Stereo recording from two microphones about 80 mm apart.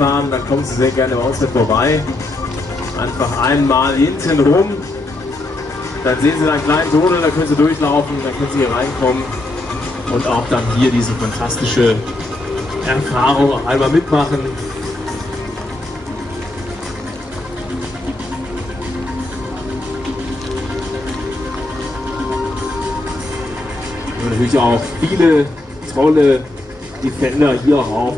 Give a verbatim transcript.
Dann kommen Sie sehr gerne bei uns hier vorbei. Einfach einmal hinten rum. Dann sehen Sie da einen kleinen Tunnel, da können Sie durchlaufen, dann können Sie hier reinkommen und auch dann hier diese fantastische Erfahrung auch einmal mitmachen. Und natürlich auch viele tolle Defender hier auch auf.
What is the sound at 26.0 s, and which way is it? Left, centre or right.
Speech, right.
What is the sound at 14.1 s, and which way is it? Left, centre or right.
Speech, centre.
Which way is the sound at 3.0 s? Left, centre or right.
Left.